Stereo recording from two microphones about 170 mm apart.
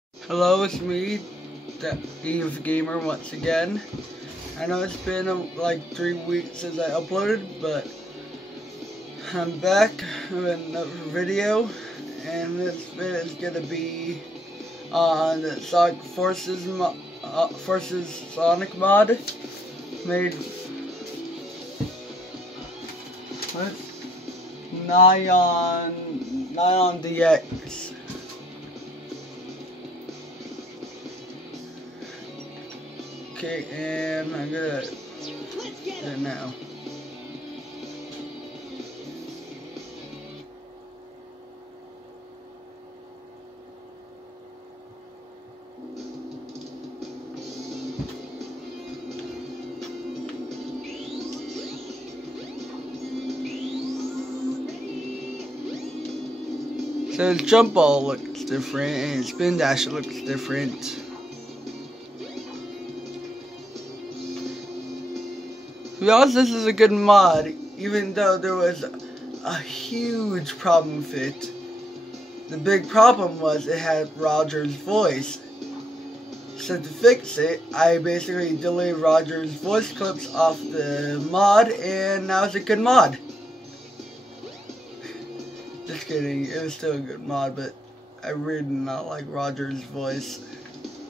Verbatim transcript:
Hello, it's me, the Eve Gamer, once again. I know it's been um, like three weeks since I uploaded, but I'm back with another video, and this video is gonna be on the Sonic Forces, mo uh, Forces Sonic mod made with Nyan Nyan D X. Okay, and I'm gonna do it now. So the jump ball looks different, and spin dash looks different. To be honest, this is a good mod, even though there was a, a huge problem with it. The big problem was it had Roger's voice. So to fix it, I basically deleted Roger's voice clips off the mod, and now it's a good mod. Just kidding, it was still a good mod, but I really did not like Roger's voice.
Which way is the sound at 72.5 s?
5° left (ahead or behind).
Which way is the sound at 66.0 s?
5° right (ahead or behind).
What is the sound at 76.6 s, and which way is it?
Speech, centre (ahead or behind).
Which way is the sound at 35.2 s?
Centre (ahead or behind).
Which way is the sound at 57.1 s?
5° right (ahead or behind).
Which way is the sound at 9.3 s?
Centre (ahead or behind).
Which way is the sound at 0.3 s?
Centre (ahead or behind).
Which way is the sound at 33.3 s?
5° left (ahead or behind).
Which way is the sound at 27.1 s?
5° left (ahead or behind).